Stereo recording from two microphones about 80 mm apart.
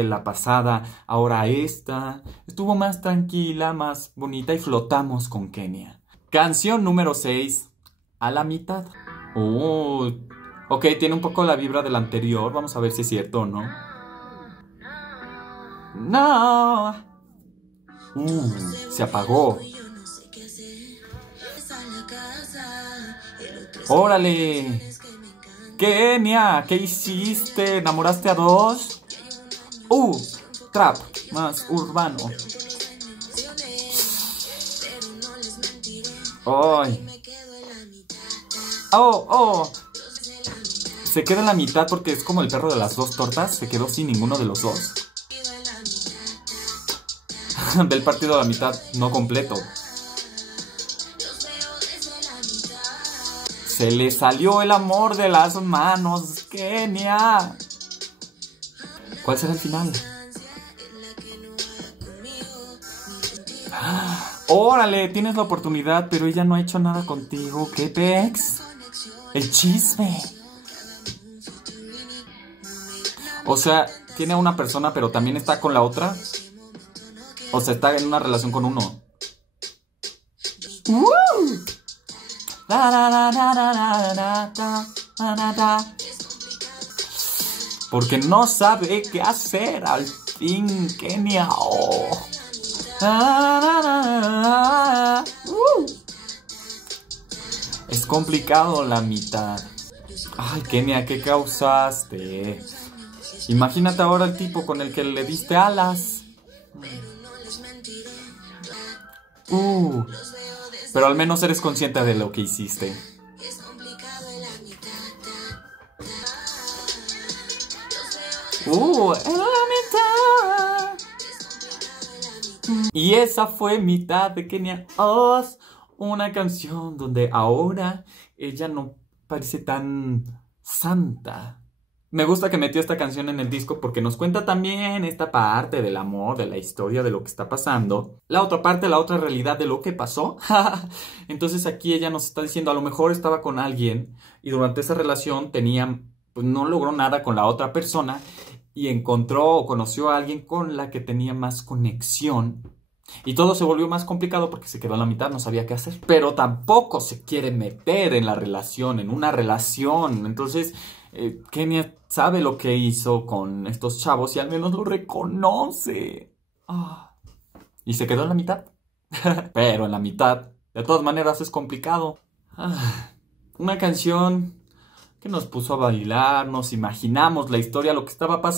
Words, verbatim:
la pasada, ahora esta. Estuvo más tranquila, más bonita y flotamos con Kenia. Canción número seis, A la mitad. Oh, ok, tiene un poco la vibra de la anterior. Vamos a ver si es cierto o no. No. Uh, se apagó. ¡Órale! Kenia, ¿qué hiciste? ¿Enamoraste a dos? Uh, trap, más urbano. ¡Ay! ¡Oh, oh! Se queda en la mitad porque es como el perro de las dos tortas. Se quedó sin ninguno de los dos. Ve el partido a la mitad, no completo. Se le salió el amor de las manos, Kenia. ¿Cuál será el final? ¡Órale! Tienes la oportunidad, pero ella no ha hecho nada contigo. ¿Qué pex? El chisme. O sea, tiene a una persona, pero también está con la otra. O sea, está en una relación con uno. ¡Uh! Porque no sabe qué hacer al fin, Kenia. Oh. Es complicado la mitad. Ay, Kenia, ¿qué causaste? Imagínate ahora el tipo con el que le diste alas. Uh, pero al menos eres consciente de lo que hiciste. Uh, en la mitad. Y esa fue Mitad de Kenia Oz. Una canción donde ahora ella no parece tan santa. Me gusta que metió esta canción en el disco porque nos cuenta también esta parte del amor, de la historia, de lo que está pasando. La otra parte, la otra realidad de lo que pasó. Entonces aquí ella nos está diciendo, a lo mejor estaba con alguien y durante esa relación tenía, pues no logró nada con la otra persona y encontró o conoció a alguien con la que tenía más conexión. Y todo se volvió más complicado porque se quedó a la mitad, no sabía qué hacer. Pero tampoco se quiere meter en la relación, en una relación. Entonces, eh, Kenia sabe lo que hizo con estos chavos y al menos lo reconoce. Oh. Y se quedó en la mitad. Pero en la mitad, de todas maneras, es complicado. Ah, una canción que nos puso a bailar, nos imaginamos la historia, lo que estaba pasando.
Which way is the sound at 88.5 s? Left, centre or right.
Right.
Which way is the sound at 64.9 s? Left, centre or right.
Right.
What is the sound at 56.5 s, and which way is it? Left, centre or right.
Speech, right.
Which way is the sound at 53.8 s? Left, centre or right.
Right.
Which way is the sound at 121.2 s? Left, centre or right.
Right.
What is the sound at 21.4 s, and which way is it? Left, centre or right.
Music, right.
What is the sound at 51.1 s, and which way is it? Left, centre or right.
Music, right.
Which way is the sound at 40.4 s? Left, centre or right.
Right.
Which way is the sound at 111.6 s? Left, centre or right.
Right.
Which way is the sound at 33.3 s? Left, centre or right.
Right.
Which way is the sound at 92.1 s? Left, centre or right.
Right.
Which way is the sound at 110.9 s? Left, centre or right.
Right.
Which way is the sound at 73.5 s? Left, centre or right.
Right.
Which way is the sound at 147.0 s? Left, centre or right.
Centre.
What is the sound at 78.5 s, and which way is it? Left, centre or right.
Speech, right.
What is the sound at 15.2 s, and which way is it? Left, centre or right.
Music, right.